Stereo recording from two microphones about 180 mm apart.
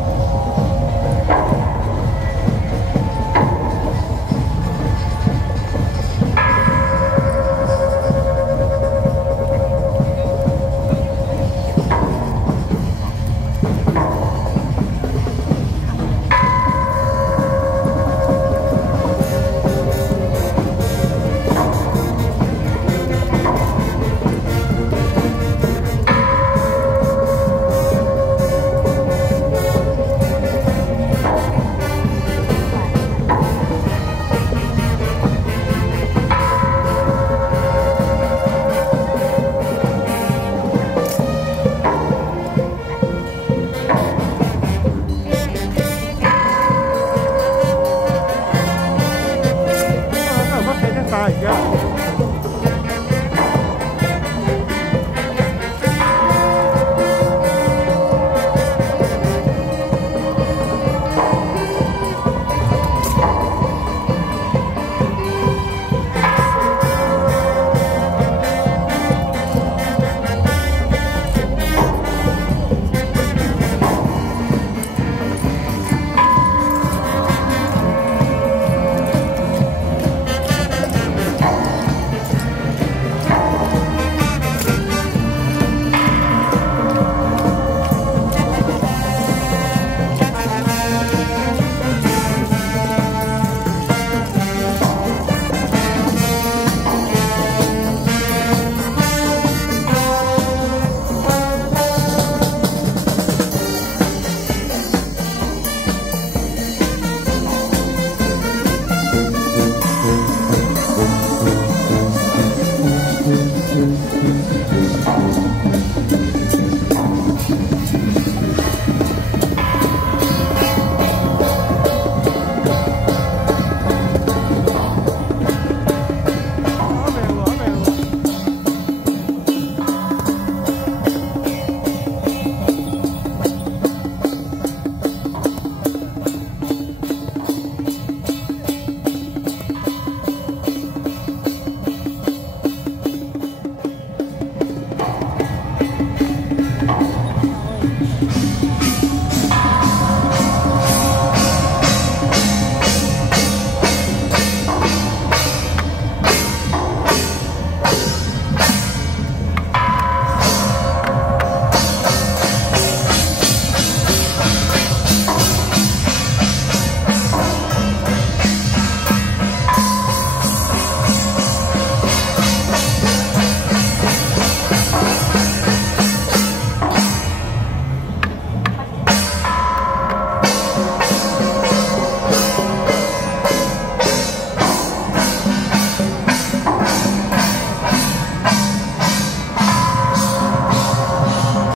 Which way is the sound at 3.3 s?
60° right (ahead or behind).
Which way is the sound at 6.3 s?
65° right (ahead or behind).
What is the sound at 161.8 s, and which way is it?
Music, 15° right (ahead or behind).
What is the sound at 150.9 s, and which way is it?
Music, 5° left (ahead or behind).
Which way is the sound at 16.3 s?
65° right (ahead or behind).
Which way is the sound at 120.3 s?
50° right (ahead or behind).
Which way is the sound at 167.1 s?
10° left (ahead or behind).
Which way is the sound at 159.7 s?
Centre (ahead or behind).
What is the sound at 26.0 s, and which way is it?
Music, 65° right (ahead or behind).